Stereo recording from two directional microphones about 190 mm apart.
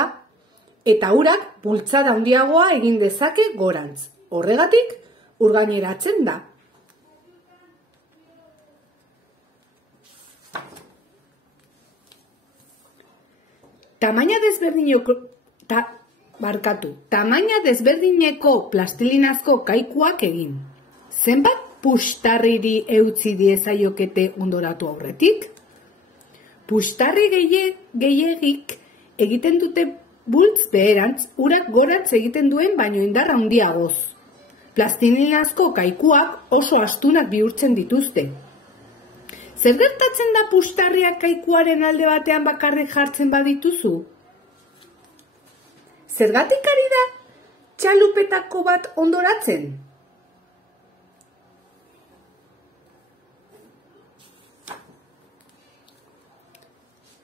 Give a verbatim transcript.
eta urak bultzada handiagoa egin dezake gorantz. Horregatik, urgaineratzen da. Tamaina desberdineko, ta, barkatu, tamaina desberdineko plastilinazko kaikuak egin. Zenbat puxtarriri eutzi diezaiokete ondoratu aurretik? Puxtarri gehiegik egiten dute bultz beherantz, urak gorantz egiten duen baino indarra handiagoz. Plastilinazko kaikuak oso astunak bihurtzen dituzte. Zer gertatzen da puxtarriak kaikuaren alde batean bakarrik jartzen badituzu? Zergatik ari da txalupetako bat ondoratzen?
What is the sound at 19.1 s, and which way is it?
A woman's voice, 45° left (ahead or behind).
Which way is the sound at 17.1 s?
50° left (ahead or behind).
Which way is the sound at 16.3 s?
35° left (ahead or behind).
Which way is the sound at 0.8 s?
25° right (ahead or behind).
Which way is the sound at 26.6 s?
45° left (ahead or behind).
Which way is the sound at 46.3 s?
15° right (ahead or behind).